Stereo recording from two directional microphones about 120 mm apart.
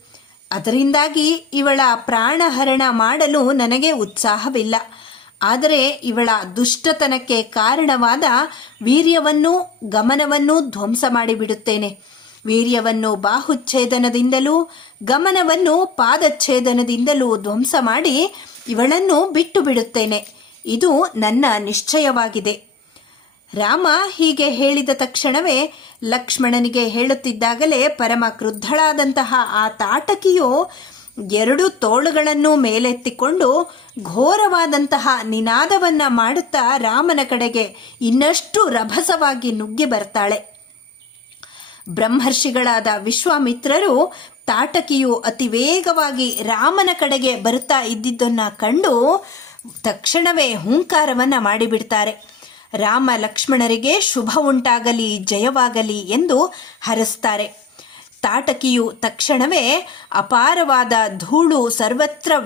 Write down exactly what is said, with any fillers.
ಅದರಿಂದಾಗಿ ಇವಳ ಪ್ರಾಣಹರಣ ಮಾಡಲು ನನಗೆ ಉತ್ಸಾಹವಿಲ್ಲ. ಆದರೆ ಇವಳ ದುಷ್ಟತನಕ್ಕೆ ಕಾರಣವಾದ ವೀರ್ಯವನ್ನೂ ಗಮನವನ್ನೂ ಧ್ವಂಸ ಮಾಡಿಬಿಡುತ್ತೇನೆ. ವೀರ್ಯವನ್ನು ಬಾಹುಚ್ಛೇದನದಿಂದಲೂ ಗಮನವನ್ನು ಪಾದಚ್ಛೇದನದಿಂದಲೂ ಧ್ವಂಸ ಮಾಡಿ ಇವಳನ್ನು ಬಿಟ್ಟು ಬಿಡುತ್ತೇನೆ. ಇದು ನನ್ನ ನಿಶ್ಚಯವಾಗಿದೆ. ರಾಮ ಹೀಗೆ ಹೇಳಿದ ತಕ್ಷಣವೇ ಲಕ್ಷ್ಮಣನಿಗೆ ಹೇಳುತ್ತಿದ್ದಾಗಲೇ ಪರಮ ಕ್ರುದ್ಧಳಾದಂತಹ ಆ ತಾಟಕಿಯು ಎರಡು ತೋಳುಗಳನ್ನು ಮೇಲೆತ್ತಿಕೊಂಡು ಘೋರವಾದಂತಹ ನಿನಾದವನ್ನ ಮಾಡುತ್ತಾ ರಾಮನ ಕಡೆಗೆ ಇನ್ನಷ್ಟು ರಭಸವಾಗಿ ನುಗ್ಗಿ ಬರ್ತಾಳೆ. ಬ್ರಹ್ಮರ್ಷಿಗಳಾದ ವಿಶ್ವಾಮಿತ್ರರು ತಾಟಕಿಯು ಅತಿ ವೇಗವಾಗಿ ರಾಮನ ಕಡೆಗೆ ಬರುತ್ತಾ ಇದ್ದಿದ್ದನ್ನ ಕಂಡು ತಕ್ಷಣವೇ ಹೂಂಕಾರವನ್ನ ಮಾಡಿಬಿಡ್ತಾರೆ. ರಾಮ ಲಕ್ಷ್ಮಣರಿಗೆ ಶುಭ ಉಂಟಾಗಲಿ, ಜಯವಾಗಲಿ ಎಂದು ಹರಸ್ತಾರೆ. ತಾಟಕಿಯು ತಕ್ಷಣವೇ ಅಪಾರವಾದ ಧೂಳು ಸರ್ವತ್ರ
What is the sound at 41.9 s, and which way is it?
Speech, 40° left (ahead or behind).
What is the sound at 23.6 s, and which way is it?
A woman's voice, 45° left (ahead or behind).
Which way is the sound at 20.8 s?
35° left (ahead or behind).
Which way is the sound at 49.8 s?
40° left (ahead or behind).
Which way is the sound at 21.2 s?
20° left (ahead or behind).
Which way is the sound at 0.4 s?
40° left (ahead or behind).